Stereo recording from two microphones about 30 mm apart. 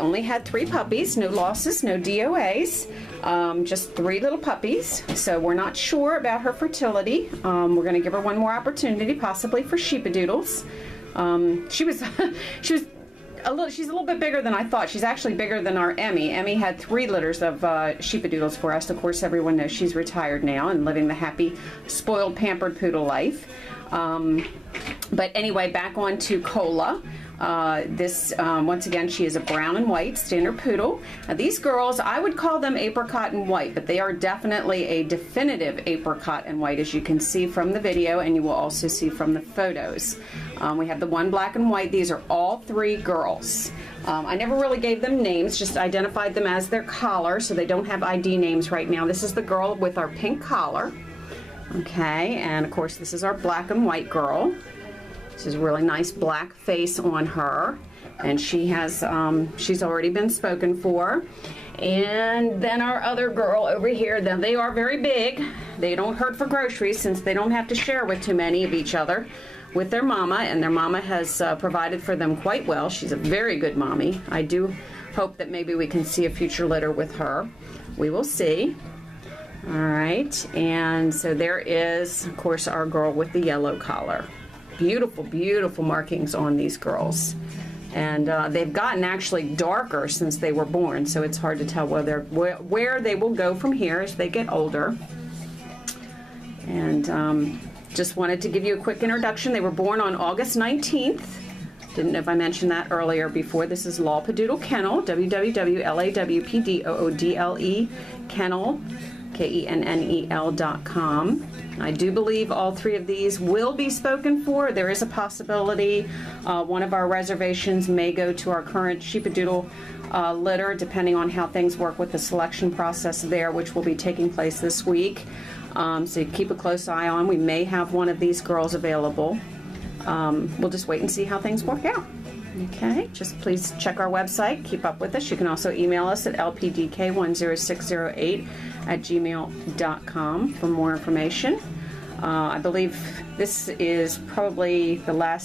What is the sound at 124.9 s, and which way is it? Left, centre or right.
A woman's voice, centre.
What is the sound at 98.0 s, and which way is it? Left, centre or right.
Speech, centre.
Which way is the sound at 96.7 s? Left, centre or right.
Centre.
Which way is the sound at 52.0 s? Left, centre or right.
Centre.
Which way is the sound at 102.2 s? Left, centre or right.
Centre.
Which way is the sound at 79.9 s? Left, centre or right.
Left.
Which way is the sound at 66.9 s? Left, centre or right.
Centre.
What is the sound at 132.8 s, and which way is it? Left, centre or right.
A woman's voice, centre.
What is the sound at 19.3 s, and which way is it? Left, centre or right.
Speech, left.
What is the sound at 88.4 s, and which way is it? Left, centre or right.
Speech, centre.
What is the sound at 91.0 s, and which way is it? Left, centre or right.
Speech, centre.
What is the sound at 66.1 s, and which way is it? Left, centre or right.
Speech, centre.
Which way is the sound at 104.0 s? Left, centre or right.
Centre.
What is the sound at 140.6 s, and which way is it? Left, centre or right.
Speech, centre.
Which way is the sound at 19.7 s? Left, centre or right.
Centre.